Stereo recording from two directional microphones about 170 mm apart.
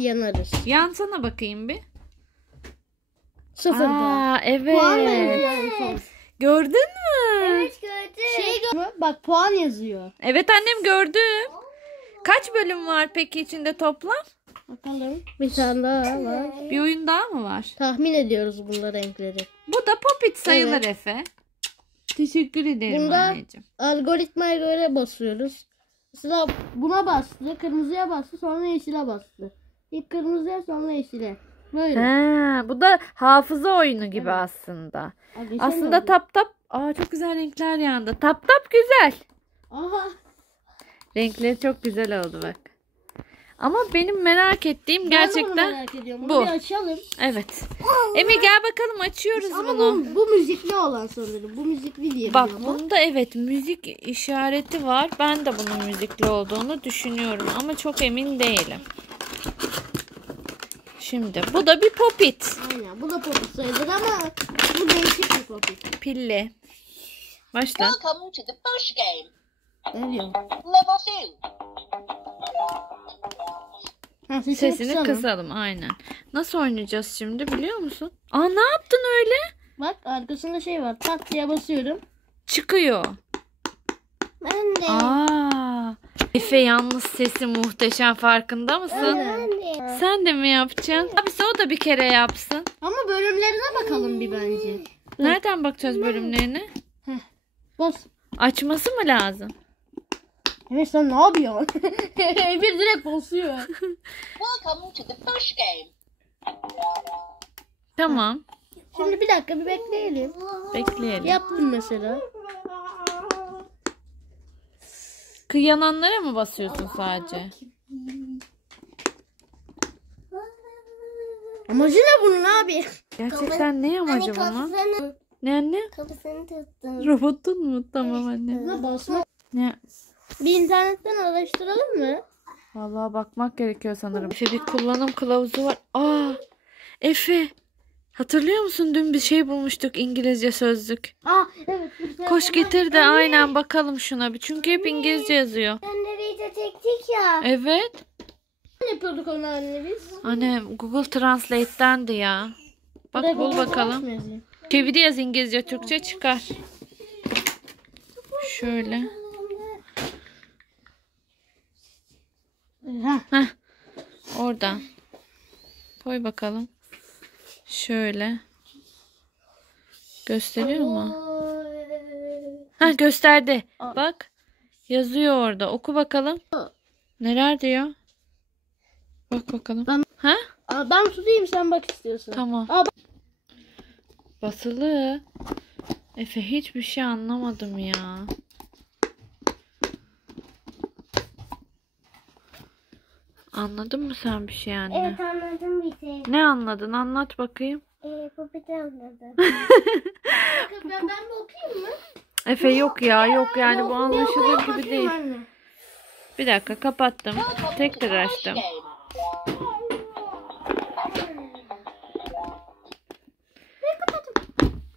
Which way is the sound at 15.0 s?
50° left (ahead or behind).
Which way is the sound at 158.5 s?
5° left (ahead or behind).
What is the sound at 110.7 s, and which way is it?
Speech, 30° left (ahead or behind).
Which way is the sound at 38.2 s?
Centre (ahead or behind).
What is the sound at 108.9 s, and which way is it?
A woman's voice, 65° right (ahead or behind).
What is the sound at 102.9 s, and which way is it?
Speech, centre (ahead or behind).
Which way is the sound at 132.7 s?
15° left (ahead or behind).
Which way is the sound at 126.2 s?
40° left (ahead or behind).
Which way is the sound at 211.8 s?
20° left (ahead or behind).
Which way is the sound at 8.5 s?
40° left (ahead or behind).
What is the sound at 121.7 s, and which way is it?
A child's voice, 85° right.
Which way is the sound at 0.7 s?
20° right (ahead or behind).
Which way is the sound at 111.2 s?
90° right.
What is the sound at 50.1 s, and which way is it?
A woman's voice, 20° right (ahead or behind).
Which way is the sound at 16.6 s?
20° right (ahead or behind).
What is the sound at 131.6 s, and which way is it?
Speech, 90° right.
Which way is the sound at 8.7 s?
10° left (ahead or behind).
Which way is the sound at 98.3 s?
5° left (ahead or behind).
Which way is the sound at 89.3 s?
25° right (ahead or behind).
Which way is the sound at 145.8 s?
25° left (ahead or behind).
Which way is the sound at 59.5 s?
5° left (ahead or behind).